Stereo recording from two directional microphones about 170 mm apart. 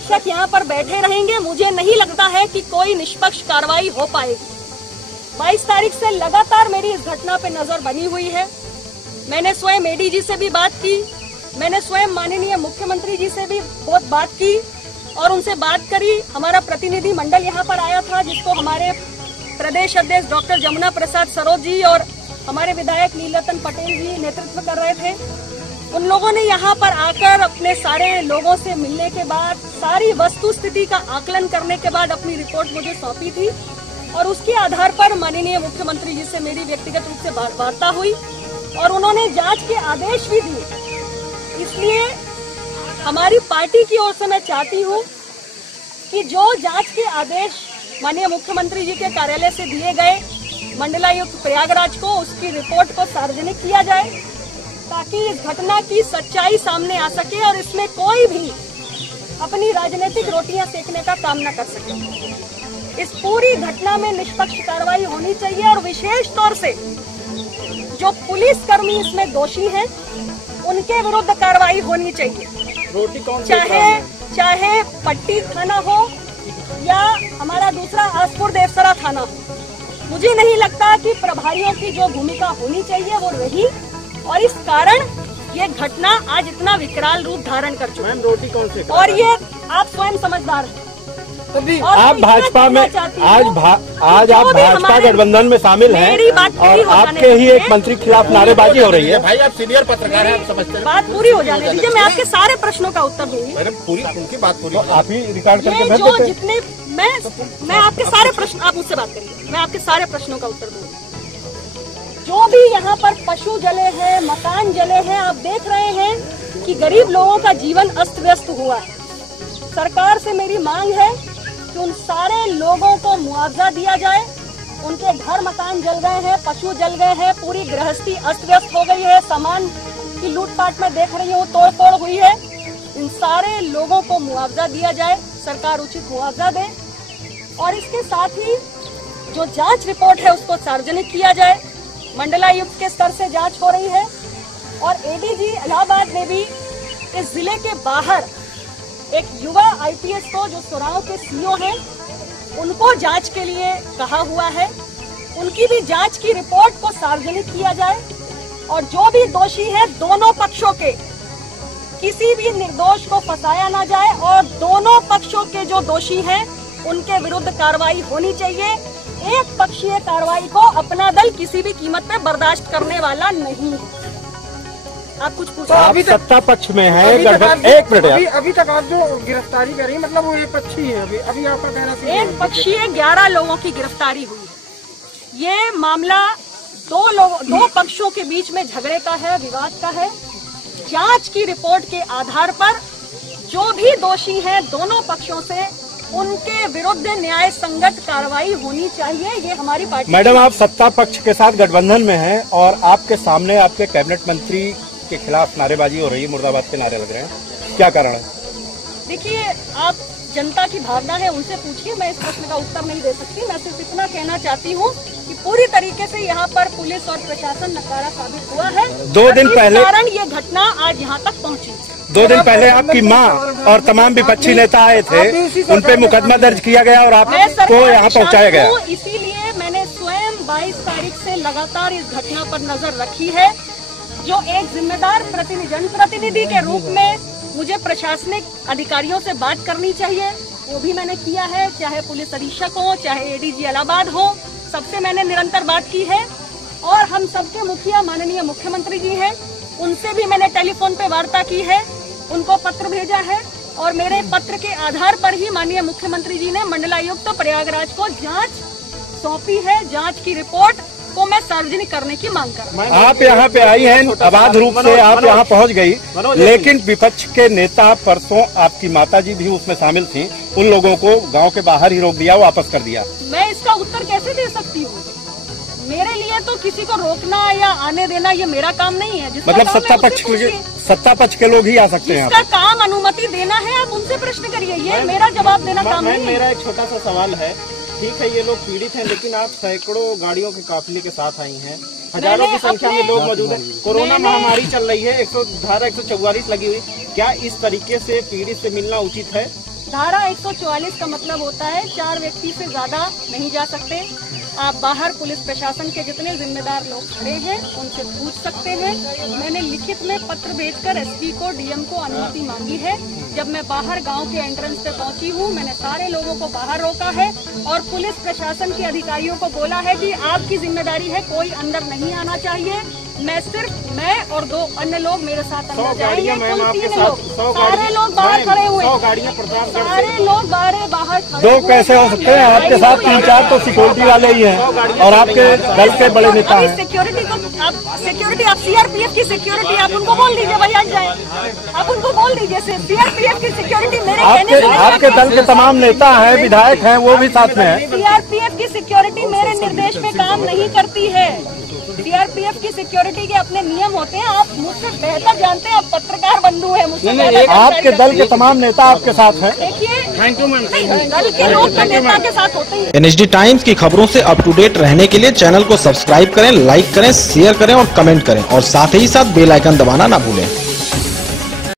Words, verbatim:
शिक्षक यहाँ पर बैठे रहेंगे, मुझे नहीं लगता है कि कोई निष्पक्ष कार्रवाई हो पाएगी। बाईस तारीख से लगातार मेरी इस घटना पे नजर बनी हुई है। मैंने स्वयं एडीजी से भी बात की, मैंने स्वयं माननीय मुख्यमंत्री जी से भी बहुत बात की और उनसे बात करी। हमारा प्रतिनिधि मंडल यहाँ पर आया था, जिसको हमारे प्रदेश अध्यक्ष डॉक्टर जमुना प्रसाद सरोज जी और हमारे विधायक नीलरतन पटेल जी नेतृत्व कर रहे थे। उन लोगों ने यहाँ पर आकर अपने सारे लोगों से मिलने के बाद, सारी वस्तु स्थिति का आकलन करने के बाद अपनी रिपोर्ट मुझे सौंपी थी और उसके आधार पर माननीय मुख्यमंत्री जी से मेरी व्यक्तिगत रूप से वार्ता हुई और उन्होंने जांच के आदेश भी दिए। इसलिए हमारी पार्टी की ओर से मैं चाहती हूँ कि जो जांच के आदेश माननीय मुख्यमंत्री जी के कार्यालय से दिए गए मंडलायुक्त प्रयागराज को, उसकी रिपोर्ट को सार्वजनिक किया जाए ताकि इस घटना की सच्चाई सामने आ सके और इसमें कोई भी अपनी राजनीतिक रोटियां सेकने का काम न कर सके। इस पूरी घटना में निष्पक्ष कार्रवाई होनी चाहिए और विशेष तौर से जो पुलिसकर्मी इसमें दोषी हैं, उनके विरुद्ध कार्रवाई होनी चाहिए। चाहे चाहे पट्टी थाना हो या हमारा दूसरा आसपुर देवसरा थाना हो, मुझे नहीं लगता कि प्रभारियों की जो भूमिका होनी चाहिए वो रही और इस कारण ये घटना आज इतना विकराल रूप धारण कर चुकी है। रोटी कौन से और ये आप स्वयं समझदार हैं। आप भाजपा में आज भा, आज आप भाजपा गठबंधन में शामिल हैं और आपके ही एक मंत्री के खिलाफ नारेबाजी हो रही है। भाई आप सीनियर पत्रकार हैं, आप समझते हैं। बात पूरी हो जाने दीजिए, मैं आपके सारे प्रश्नों का उत्तर दूंगी। मैडम पूरी उनकी बात पूरी आप ही रिकॉर्ड करके भेज देते हैं। जितने मैं मैं आपके सारे प्रश्न, आप मुझसे बात करिए, मैं आपके सारे प्रश्नों का उत्तर दूंगी। जो भी यहाँ पर पशु जले हैं, मकान जले हैं, आप देख रहे हैं कि गरीब लोगों का जीवन अस्त व्यस्त हुआ है। सरकार से मेरी मांग है कि उन सारे लोगों को मुआवजा दिया जाए। उनके घर मकान जल गए हैं, पशु जल गए हैं, पूरी गृहस्थी अस्त व्यस्त हो गई है, सामान की लूटपाट में देख रही हूँ तोड़ फोड़ हुई है। इन सारे लोगों को मुआवजा दिया जाए, सरकार उचित मुआवजा दे और इसके साथ ही जो जांच रिपोर्ट है उसको सार्वजनिक किया जाए। मंडलायुक्त के स्तर से जांच हो रही है और एडीजी इलाहाबाद ने भी इस जिले के बाहर एक युवा आईपीएस को, जो सुराव के सीओ हैं, उनको जांच के लिए कहा हुआ है। उनकी भी जांच की रिपोर्ट को सार्वजनिक किया जाए और जो भी दोषी है, दोनों पक्षों के, किसी भी निर्दोष को फंसाया ना जाए और दोनों पक्षों के जो दोषी हैं उनके विरुद्ध कार्रवाई होनी चाहिए। एक पक्षीय कार्रवाई को अपना दल किसी भी कीमत पे बर्दाश्त करने वाला नहीं है। आप कुछ पूछो। तो अभी सत्ता पक्ष में है, एक मिनट, अभी, अभी तक आप जो गिरफ्तारी करी, मतलब वो एक पक्षी है। अभी अभी आपका कहना है एक पक्षीय ग्यारह लोगों की गिरफ्तारी हुई है। ये मामला दो लोग दो पक्षों के बीच में झगड़े का है, विवाद का है। जांच की रिपोर्ट के आधार पर जो भी दोषी हैं दोनों पक्षों से उनके विरुद्ध न्याय संगत कार्रवाई होनी चाहिए। ये हमारी पार्टी। मैडम, आप सत्ता पक्ष के साथ गठबंधन में हैं और आपके सामने आपके कैबिनेट मंत्री के खिलाफ नारेबाजी हो रही है, मुर्दाबाद के नारे लग रहे हैं, क्या कारण है? देखिए, आप जनता की भावना है उनसे पूछिए, मैं इस प्रश्न का उत्तर नहीं दे सकती। मैं सिर्फ इतना कहना चाहती हूँ कि पूरी तरीके से यहाँ पर पुलिस और प्रशासन नकारा साबित हुआ है। दो दिन पहले कारण ये घटना आज यहाँ तक पहुँची। दो दिन पहले आपकी मां और तमाम विपक्षी नेता आए थे, उन पे मुकदमा दर्ज किया गया और आपको यहाँ पहुँचाया गया। इसीलिए मैंने स्वयं बाईस तारीख से लगातार इस घटना पर नजर रखी है। जो एक जिम्मेदार प्रतिनिधि जनप्रतिनिधि के रूप में मुझे प्रशासनिक अधिकारियों से बात करनी चाहिए, वो भी मैंने किया है। चाहे पुलिस अधीक्षक हो, चाहे एडीजी इलाहाबाद हो, सबसे मैंने निरंतर बात की है। और हम सबके मुखिया माननीय मुख्यमंत्री जी हैं, उनसे भी मैंने टेलीफोन पे वार्ता की है, उनको पत्र भेजा है और मेरे पत्र के आधार पर ही माननीय मुख्यमंत्री जी ने मंडलायुक्त प्रयागराज को जांच सौंपी है। जांच की रिपोर्ट को मैं सार्वजनिक करने की मांग कर रहा हूँ। आप यहाँ पे आई हैं, अबाध रूप से आप यहाँ पहुँच गई, लेकिन विपक्ष के नेता परसों आपकी माताजी भी उसमें शामिल थी, उन लोगों को गांव के बाहर ही रोक दिया, वापस कर दिया। मैं इसका उत्तर कैसे दे सकती हूँ? मेरे लिए तो किसी को रोकना या आने देना ये मेरा काम नहीं है। मतलब सत्ता पक्ष सत्ता पक्ष के लोग ही आ सकते हैं। जिसका काम अनुमति देना है आप उनसे प्रश्न करिए, ये मेरा जवाब देना काम नहीं है। मेरा एक छोटा सा सवाल है, ठीक है ये लोग पीड़ित हैं, लेकिन आप सैकड़ों गाड़ियों के काफिले के साथ आई हैं, हजारों की संख्या में लोग मौजूद हैं, कोरोना महामारी चल रही है, एक सौ धारा एक सौ चौवालीस लगी हुई, क्या इस तरीके से पीड़ित से मिलना उचित है? धारा एक सौ चौवालीस का मतलब होता है चार व्यक्ति से ज्यादा नहीं जा सकते। आप बाहर पुलिस प्रशासन के जितने जिम्मेदार लोग खड़े हैं उनसे पूछ सकते हैं। मैंने लिखित में पत्र भेजकर एसपी को, डीएम को अनुमति मांगी है। जब मैं बाहर गांव के एंट्रेंस पे पहुंची हूं, मैंने सारे लोगों को बाहर रोका है और पुलिस प्रशासन के अधिकारियों को बोला है कि आपकी जिम्मेदारी है, कोई अंदर नहीं आना चाहिए। मैं सिर्फ मैं और दो अन्य लोग मेरे साथ अंदर जाएंगे, कुल तीन लोग, सारे लोग बाहर खड़े हुए, सारे लोग बाहर बाहर खड़े। दो कैसे हो सकते हैं? आपके साथ तीन चार तो सिक्योरिटी वाले ही हैं और आपके दल के बड़े नेता हैं। सिक्योरिटी को आप सिक्योरिटी आप सीआरपीएफ की सिक्योरिटी आप उनको बोल दीजिए भाई आज जाए, आप उनको बोल दीजिए सीआरपीएफ की सिक्योरिटी मेरे कहने से। आपके दल के तमाम नेता हैं, विधायक हैं, वो भी साथ में है। सीआरपीएफ की सिक्योरिटी मेरे निर्देश पे काम नहीं करती है। सीआरपीएफ की सिक्योरिटी के अपने नियम होते हैं, आप मुझसे बेहतर जानते हैं, आप पत्रकार बंधु हैं मुझसे। आपके दल के तमाम नेता आपके साथ हैं। देखिए, थैंक यू मैम। दल के लोग नेता के साथ होते हैं। एनएचडी टाइम्स की खबरों से अप टू डेट रहने के लिए चैनल को सब्सक्राइब करें, लाइक करें, शेयर करें और कमेंट करें और साथ ही साथ बेल आइकन दबाना ना भूलें।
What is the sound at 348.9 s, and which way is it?
Speech, 5° left (ahead or behind).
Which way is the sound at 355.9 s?
5° right (ahead or behind).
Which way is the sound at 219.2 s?
55° right (ahead or behind).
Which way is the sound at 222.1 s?
60° right (ahead or behind).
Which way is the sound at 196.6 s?
Centre (ahead or behind).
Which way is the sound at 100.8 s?
5° right (ahead or behind).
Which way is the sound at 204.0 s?
60° right (ahead or behind).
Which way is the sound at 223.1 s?
55° right (ahead or behind).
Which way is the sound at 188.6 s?
5° right (ahead or behind).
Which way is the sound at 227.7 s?
65° right (ahead or behind).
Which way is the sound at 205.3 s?
45° right (ahead or behind).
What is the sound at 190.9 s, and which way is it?
Speech, centre (ahead or behind).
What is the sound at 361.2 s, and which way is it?
Speech, 5° right (ahead or behind).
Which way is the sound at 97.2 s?
45° right (ahead or behind).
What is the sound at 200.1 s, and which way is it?
Speech, 50° right (ahead or behind).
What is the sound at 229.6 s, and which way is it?
Music, 5° right (ahead or behind).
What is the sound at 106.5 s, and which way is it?
Speech, 5° right (ahead or behind).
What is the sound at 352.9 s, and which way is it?
Speech, centre (ahead or behind).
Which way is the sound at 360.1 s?
45° left (ahead or behind).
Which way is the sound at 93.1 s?
45° right (ahead or behind).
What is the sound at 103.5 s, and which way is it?
Speech, 45° right (ahead or behind).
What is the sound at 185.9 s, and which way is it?
Snake, centre (ahead or behind).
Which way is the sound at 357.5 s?
30° right (ahead or behind).